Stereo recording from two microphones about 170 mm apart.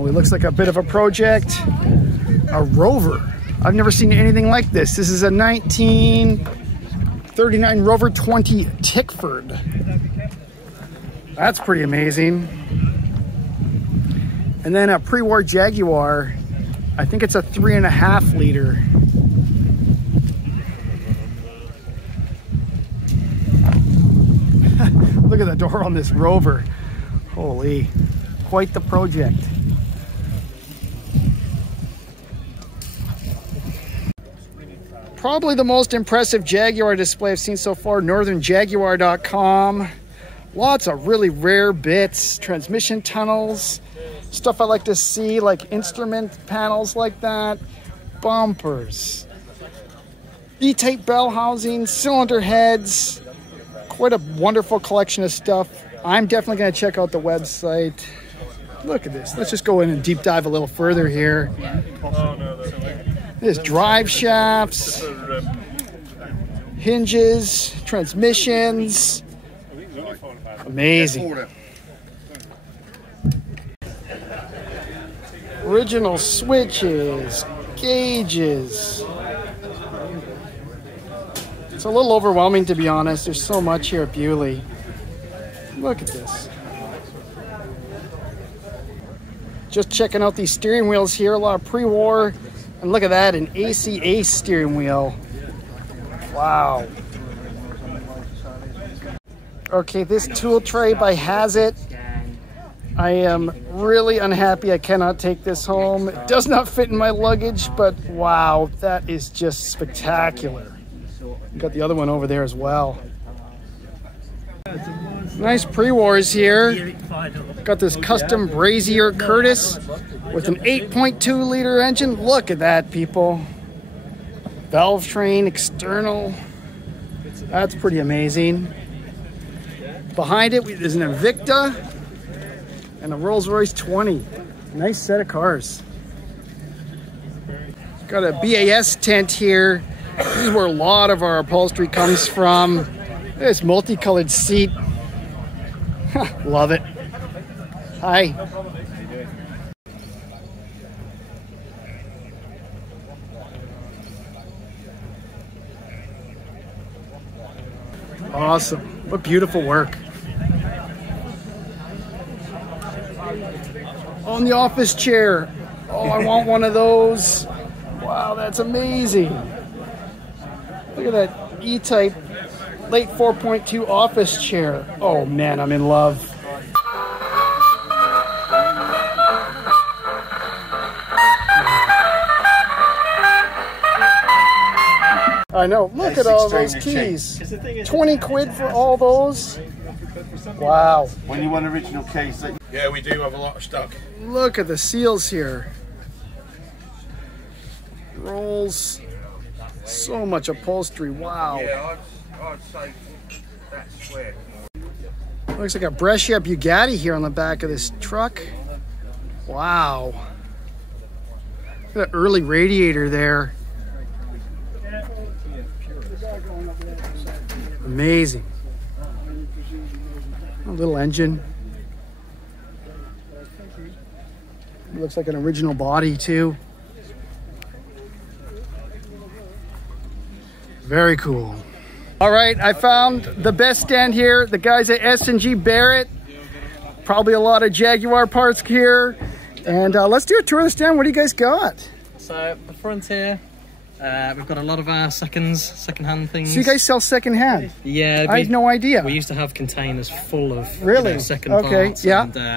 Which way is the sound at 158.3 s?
Centre (ahead or behind).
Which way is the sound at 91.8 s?
5° left (ahead or behind).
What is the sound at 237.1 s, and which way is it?
Speech, 10° left (ahead or behind).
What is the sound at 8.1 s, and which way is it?
Speech, 25° left (ahead or behind).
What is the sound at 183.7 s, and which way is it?
Trumpet, centre (ahead or behind).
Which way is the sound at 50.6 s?
5° left (ahead or behind).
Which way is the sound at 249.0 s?
50° left (ahead or behind).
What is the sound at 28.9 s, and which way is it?
Speech, 20° left (ahead or behind).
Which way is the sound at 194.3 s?
5° right (ahead or behind).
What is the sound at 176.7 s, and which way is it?
Music, 10° left (ahead or behind).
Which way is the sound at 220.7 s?
10° left (ahead or behind).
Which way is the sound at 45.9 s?
5° left (ahead or behind).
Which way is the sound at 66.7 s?
5° left (ahead or behind).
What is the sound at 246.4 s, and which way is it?
Speech, 10° left (ahead or behind).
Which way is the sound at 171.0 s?
10° left (ahead or behind).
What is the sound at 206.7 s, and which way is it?
Speech, 5° right (ahead or behind).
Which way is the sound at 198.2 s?
5° right (ahead or behind).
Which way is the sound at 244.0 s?
65° left (ahead or behind).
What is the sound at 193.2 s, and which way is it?
Speech, 50° left (ahead or behind).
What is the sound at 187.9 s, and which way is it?
Speech, 5° right (ahead or behind).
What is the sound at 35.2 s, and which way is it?
Speech, centre (ahead or behind).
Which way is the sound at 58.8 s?
10° right (ahead or behind).